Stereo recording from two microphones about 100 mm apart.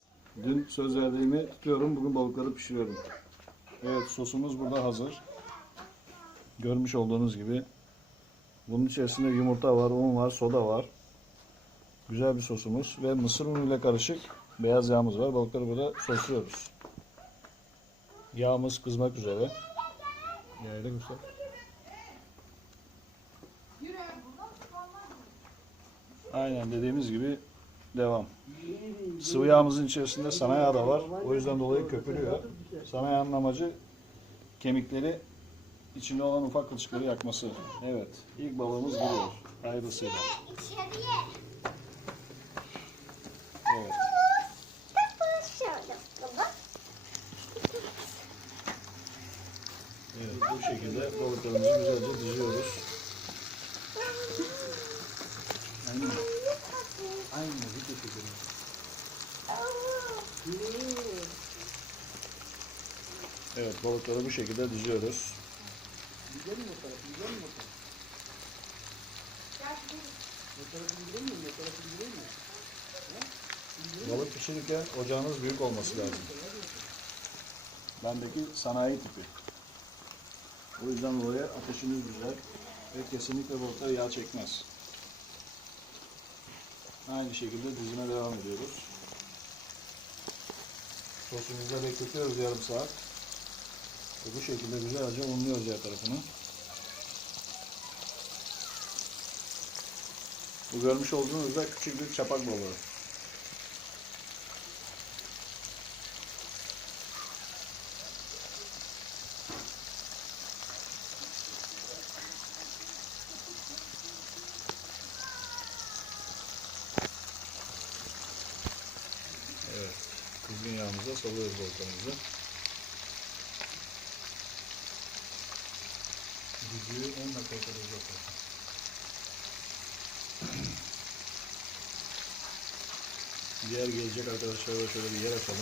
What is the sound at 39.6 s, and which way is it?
A child's voice, 30° left (ahead or behind).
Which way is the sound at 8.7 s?
25° right (ahead or behind).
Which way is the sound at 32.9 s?
25° left (ahead or behind).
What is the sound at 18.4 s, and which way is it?
Speech, 90° left.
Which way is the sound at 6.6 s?
20° left (ahead or behind).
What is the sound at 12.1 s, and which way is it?
Speech, 30° left (ahead or behind).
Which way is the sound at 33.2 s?
40° left (ahead or behind).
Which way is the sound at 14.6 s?
45° left (ahead or behind).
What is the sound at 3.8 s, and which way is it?
Speech, 60° left (ahead or behind).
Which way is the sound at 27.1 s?
20° right (ahead or behind).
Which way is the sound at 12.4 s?
50° left (ahead or behind).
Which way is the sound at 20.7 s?
50° left (ahead or behind).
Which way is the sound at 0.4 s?
35° left (ahead or behind).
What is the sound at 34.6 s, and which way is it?
Speech, 90° left.